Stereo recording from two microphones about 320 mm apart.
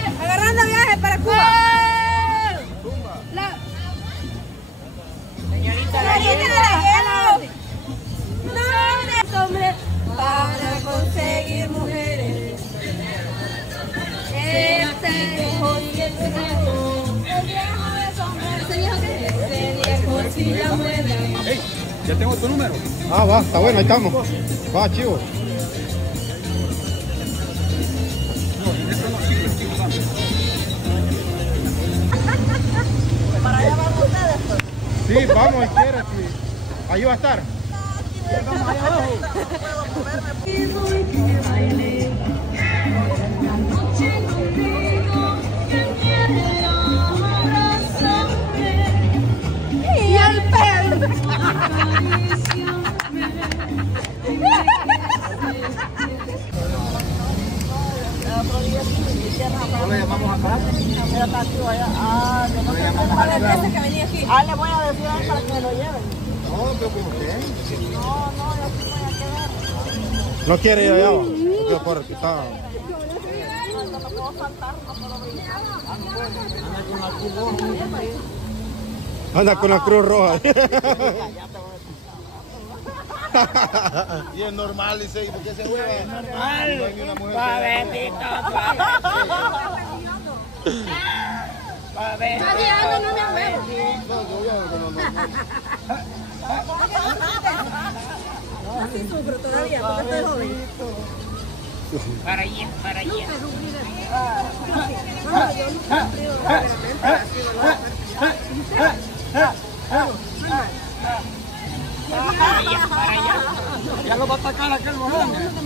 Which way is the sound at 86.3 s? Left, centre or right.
Centre.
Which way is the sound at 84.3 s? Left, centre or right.
Centre.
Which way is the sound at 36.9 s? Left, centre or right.
Centre.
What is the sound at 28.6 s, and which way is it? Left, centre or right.
Music, centre.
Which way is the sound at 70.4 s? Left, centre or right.
Right.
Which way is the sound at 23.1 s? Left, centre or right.
Centre.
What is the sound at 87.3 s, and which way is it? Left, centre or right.
Speech, centre.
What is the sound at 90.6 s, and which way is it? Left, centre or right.
Music, right.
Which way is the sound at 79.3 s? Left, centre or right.
Right.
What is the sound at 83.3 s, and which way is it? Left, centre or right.
Speech, right.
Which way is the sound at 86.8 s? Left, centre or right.
Left.